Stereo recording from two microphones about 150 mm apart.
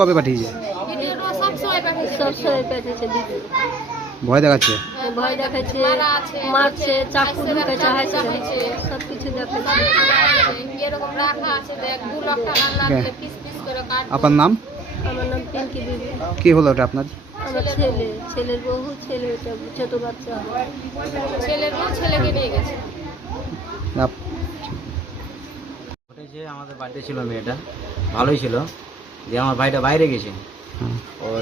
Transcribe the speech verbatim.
কবে পাঠিয়েছে? ভয় দেখাচ্ছে, ভয় দেখাচ্ছে, মারছে, চাকু ঢুকেছে, সব কিছু দেখাচ্ছে। এরকম রাখা আছে, দেখ দু লাখ টাকা লাগলে পিস পিস করে কাট। আপনার নাম? আমার নাম পিঙ্কি দিদি। কি হলো ওটা আপনার? আমার ছেলে, ছেলের বউ, ছেলে ছোট বাচ্চা, ছেলের বউ ছেলেকে নিয়ে গেছে। ঘটেছে আমাদের বাড়িতে ছিল মেয়েটা, ভালোই ছিল, দিয়ে আমার ভাইটা বাইরে গেছে। ও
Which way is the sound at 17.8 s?
10° left (ahead or behind).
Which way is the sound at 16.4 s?
5° right (ahead or behind).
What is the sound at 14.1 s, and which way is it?
Speech, 10° right (ahead or behind).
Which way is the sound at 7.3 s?
25° left (ahead or behind).